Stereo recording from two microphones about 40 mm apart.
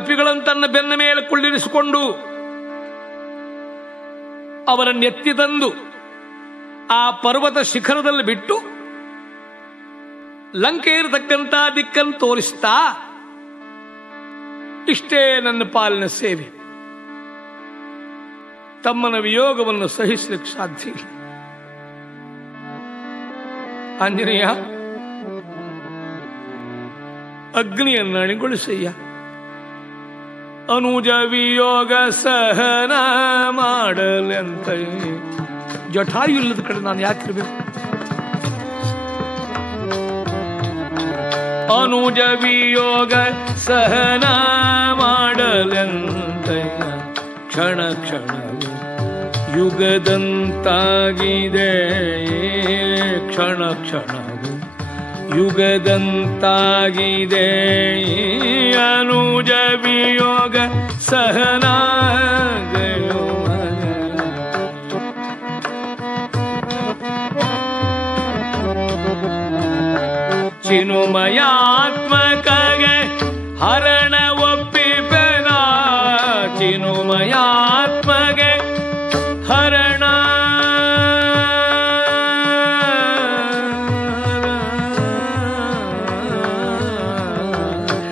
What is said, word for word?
ಗೋಪಿಗಳನ್ನು ತನ್ನ ಬೆನ್ನ ಮೇಲೆ ಕುಳ್ಳಿರಿಸಿಕೊಂಡು ಅವರನ್ನು ಎತ್ತಿ ತಂದು ಆ ಪರ್ವತ ಶಿಖರದಲ್ಲಿ ಬಿಟ್ಟು ಲಂಕೆ ಇರತಕ್ಕಂಥ ದಿಕ್ಕನ್ನು ತೋರಿಸ್ತಾ, ಇಷ್ಟೇ ನನ್ನ ಪಾಲಿನ ಸೇವೆ, ತಮ್ಮನ ವಿಯೋಗವನ್ನು ಸಹಿಸಲಿಕ್ಕೆ ಸಾಧ್ಯ ಇಲ್ಲ. ಆಂಜನೇಯ, ಅಗ್ನಿಯನ್ನು ಅಣಿಗೊಳಿಸಯ್ಯ. ಅನುಜ ವಿಯೋಗ ಸಹನ ಮಾಡಲೆಂತ ಜಠಾಯು ಇಲ್ಲದ ಕಡೆ ನಾನು ಯಾಕಿರ್ಬೇಕು? ಅನುಜ ವಿಯೋಗ ಸಹನ ಮಾಡಲೆಂತ ಕ್ಷಣ ಕ್ಷಣ ಯುಗದಂತಾಗಿದೆ, ಕ್ಷಣ ಕ್ಷಣವು ಯುಗದಂತಾಗಿದೆ. ಅನುಜ ವಿಯೋಗ ಸಹನ ಚಿನುಮಯಾತ್ಮಕಗೆ ಹರಣ ಒಪ್ಪಿಪೆನ, ಚಿನುಮಯಾತ್ಮಗೆ ಹರಣ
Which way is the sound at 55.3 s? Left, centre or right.
Left.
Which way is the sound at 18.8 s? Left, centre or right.
Left.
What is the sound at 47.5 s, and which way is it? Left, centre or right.
Music, left.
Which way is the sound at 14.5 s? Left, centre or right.
Left.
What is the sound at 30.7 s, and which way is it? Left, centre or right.
Mantra, left.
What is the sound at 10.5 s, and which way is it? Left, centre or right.
A man's voice, left.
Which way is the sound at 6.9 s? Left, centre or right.
Left.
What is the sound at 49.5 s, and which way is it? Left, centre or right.
Music, left.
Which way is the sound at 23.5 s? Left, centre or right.
Left.